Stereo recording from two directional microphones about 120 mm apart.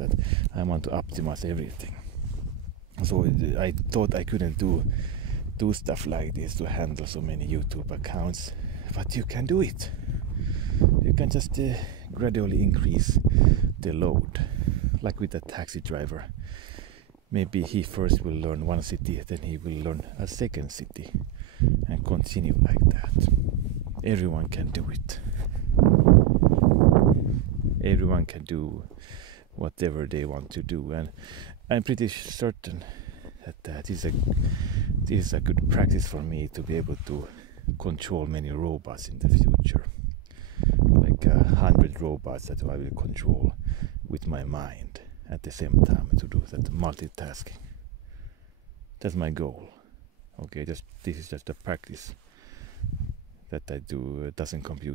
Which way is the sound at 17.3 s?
50° right (ahead or behind).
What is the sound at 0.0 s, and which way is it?
Speech, 40° right (ahead or behind).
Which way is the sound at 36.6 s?
35° right (ahead or behind).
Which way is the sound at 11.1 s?
40° right (ahead or behind).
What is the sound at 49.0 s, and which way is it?
Speech, 30° right (ahead or behind).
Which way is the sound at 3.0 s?
50° right (ahead or behind).